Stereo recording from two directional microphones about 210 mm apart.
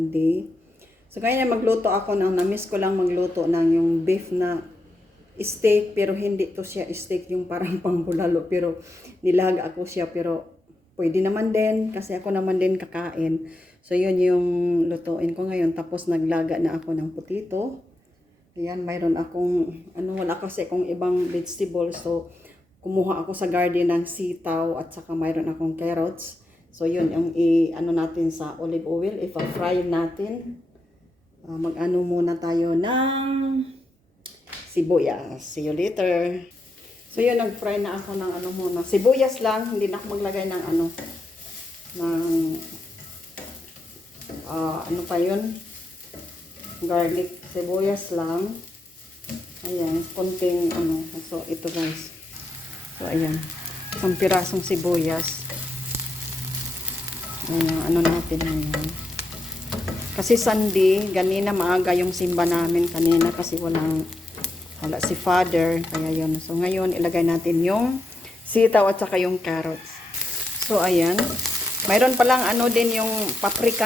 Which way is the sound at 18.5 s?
15° right (ahead or behind).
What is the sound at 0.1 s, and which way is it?
Speech, 10° right (ahead or behind).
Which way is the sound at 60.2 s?
Centre (ahead or behind).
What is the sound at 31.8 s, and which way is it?
Speech, 5° right (ahead or behind).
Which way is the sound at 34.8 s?
5° right (ahead or behind).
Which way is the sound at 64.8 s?
5° left (ahead or behind).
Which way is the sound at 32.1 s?
15° right (ahead or behind).